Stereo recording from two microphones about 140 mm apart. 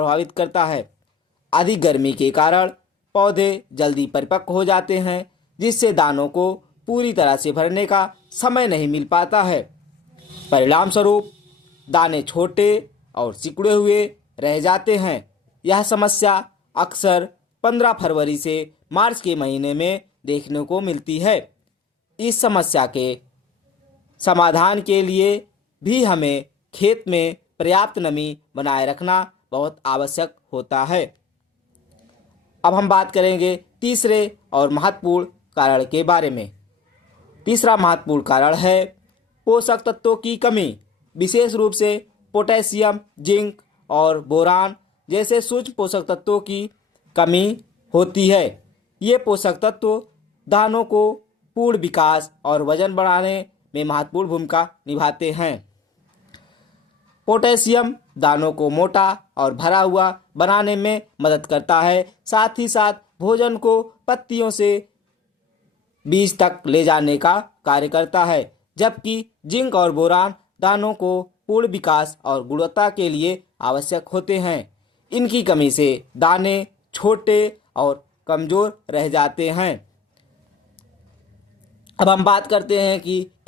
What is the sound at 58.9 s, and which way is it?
Speech, 40° left (ahead or behind).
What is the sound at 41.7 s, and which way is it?
Speech, 40° left (ahead or behind).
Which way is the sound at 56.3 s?
30° left (ahead or behind).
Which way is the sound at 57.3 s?
35° left (ahead or behind).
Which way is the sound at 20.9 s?
45° left (ahead or behind).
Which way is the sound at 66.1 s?
35° left (ahead or behind).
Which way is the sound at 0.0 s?
40° left (ahead or behind).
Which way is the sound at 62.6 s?
35° left (ahead or behind).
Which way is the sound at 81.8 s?
35° left (ahead or behind).